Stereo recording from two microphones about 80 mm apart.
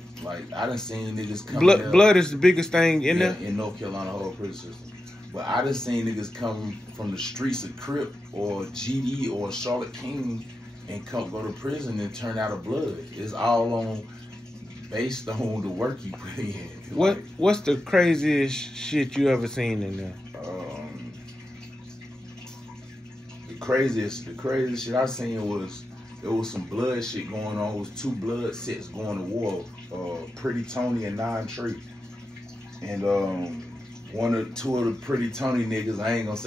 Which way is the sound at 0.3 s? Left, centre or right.
Centre.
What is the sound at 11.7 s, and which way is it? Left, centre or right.
Speech, centre.